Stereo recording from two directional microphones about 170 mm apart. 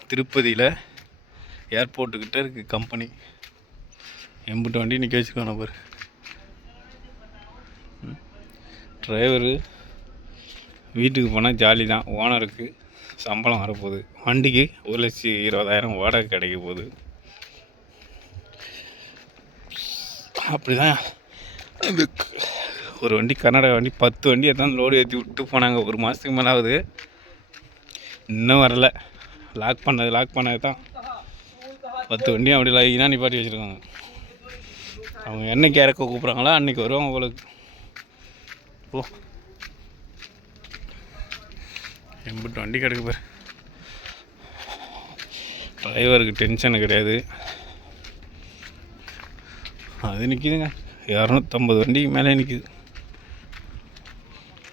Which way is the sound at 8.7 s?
25° right (ahead or behind).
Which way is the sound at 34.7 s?
30° right (ahead or behind).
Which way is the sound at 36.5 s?
35° right (ahead or behind).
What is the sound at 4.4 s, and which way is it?
Speech, 45° right (ahead or behind).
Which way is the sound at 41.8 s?
5° left (ahead or behind).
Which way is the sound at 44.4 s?
35° right (ahead or behind).